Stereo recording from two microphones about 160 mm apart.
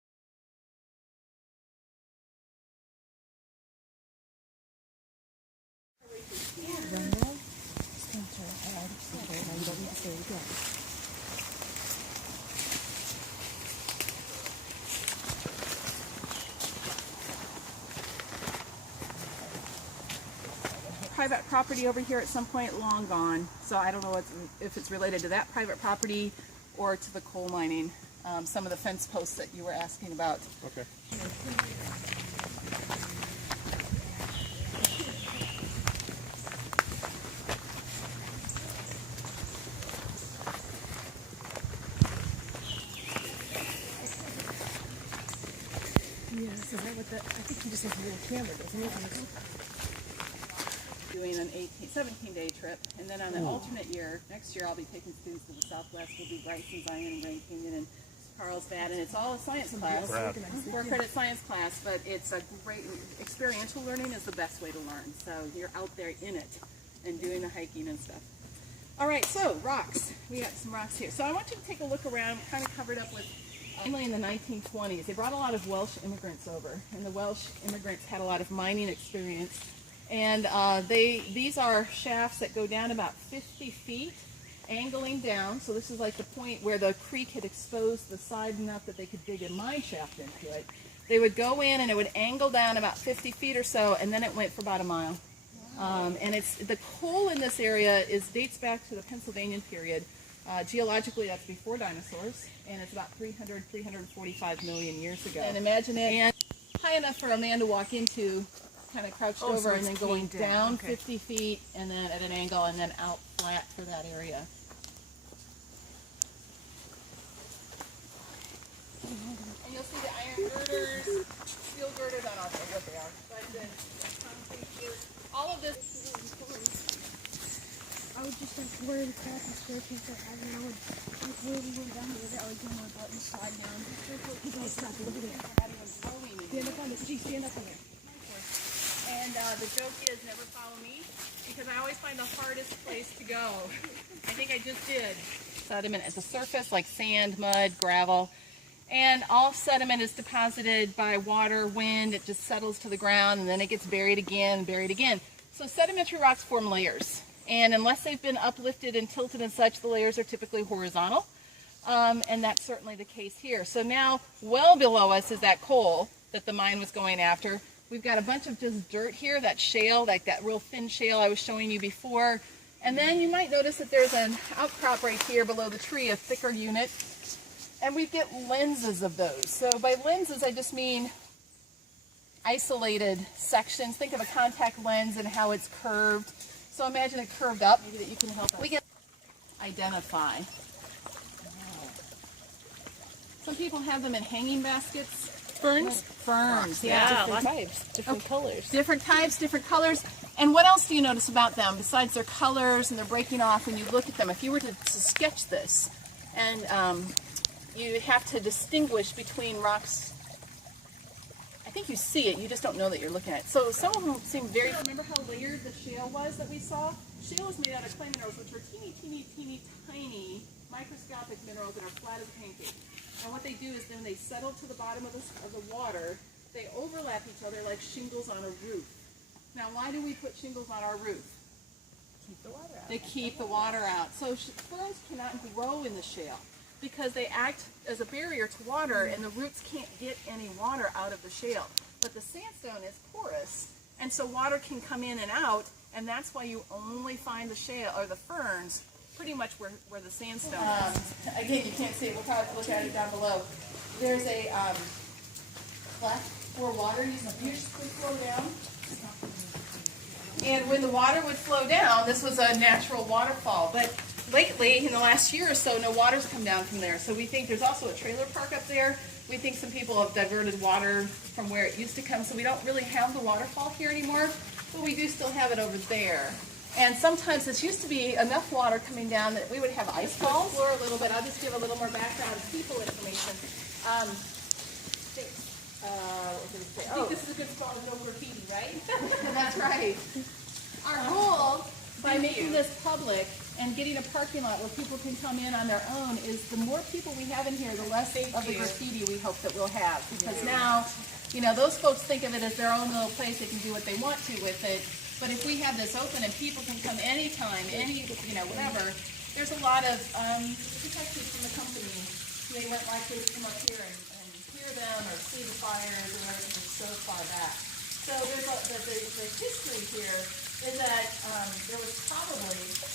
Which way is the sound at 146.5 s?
70° right (ahead or behind).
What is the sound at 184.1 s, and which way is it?
Speech, 30° left (ahead or behind).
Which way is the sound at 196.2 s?
65° left (ahead or behind).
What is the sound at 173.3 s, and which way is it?
Speech, 90° right.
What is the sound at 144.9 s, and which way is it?
Speech, 90° right.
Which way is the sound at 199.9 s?
10° left (ahead or behind).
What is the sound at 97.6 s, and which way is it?
Speech, 20° left (ahead or behind).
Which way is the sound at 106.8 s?
40° left (ahead or behind).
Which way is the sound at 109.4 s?
40° left (ahead or behind).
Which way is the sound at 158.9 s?
50° right (ahead or behind).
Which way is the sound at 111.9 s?
45° left (ahead or behind).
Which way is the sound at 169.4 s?
90° right.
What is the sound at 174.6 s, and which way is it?
Speech, 25° right (ahead or behind).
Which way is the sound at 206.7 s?
40° left (ahead or behind).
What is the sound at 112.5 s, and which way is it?
Speech, 65° left (ahead or behind).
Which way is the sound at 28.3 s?
35° left (ahead or behind).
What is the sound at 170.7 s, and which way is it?
Speech, 90° right.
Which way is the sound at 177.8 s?
20° left (ahead or behind).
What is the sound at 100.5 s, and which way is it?
Speech, 25° left (ahead or behind).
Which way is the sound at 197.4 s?
45° right (ahead or behind).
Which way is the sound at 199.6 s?
25° left (ahead or behind).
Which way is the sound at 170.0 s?
65° right (ahead or behind).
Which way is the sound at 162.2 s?
35° right (ahead or behind).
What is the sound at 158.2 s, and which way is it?
Speech, 35° right (ahead or behind).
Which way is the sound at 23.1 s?
55° left (ahead or behind).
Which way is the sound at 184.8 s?
40° left (ahead or behind).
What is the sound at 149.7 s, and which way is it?
Speech, 85° right.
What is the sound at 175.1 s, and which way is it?
Speech, 5° right (ahead or behind).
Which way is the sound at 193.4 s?
65° left (ahead or behind).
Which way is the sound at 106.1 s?
20° left (ahead or behind).